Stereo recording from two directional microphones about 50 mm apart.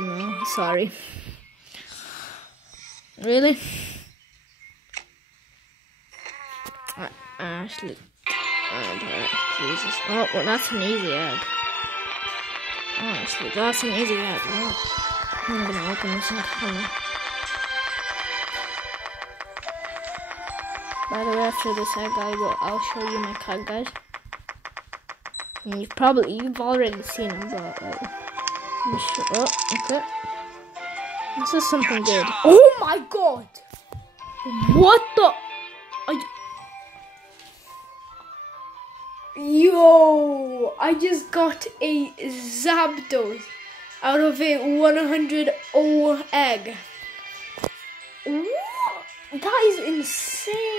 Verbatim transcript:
No, sorry. Really? Uh, Ashley. Oh, Jesus. Oh, well, that's an easy ad. Honestly, that's an easy ad. Oh, I'm gonna open this up. By the way, after this ad, guy, well, I'll show you my card, guys. And you've probably, you've already seen them, but like, let me show. Oh, okay. This is something good. Oh my god! What the? I, yo! I just got a Zapdos out of a one hundred O egg. What? That is insane.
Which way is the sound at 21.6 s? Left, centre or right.
Right.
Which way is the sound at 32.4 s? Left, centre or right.
Right.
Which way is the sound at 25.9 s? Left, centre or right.
Right.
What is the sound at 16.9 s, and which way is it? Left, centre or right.
Music, centre.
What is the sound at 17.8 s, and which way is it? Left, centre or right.
Music, centre.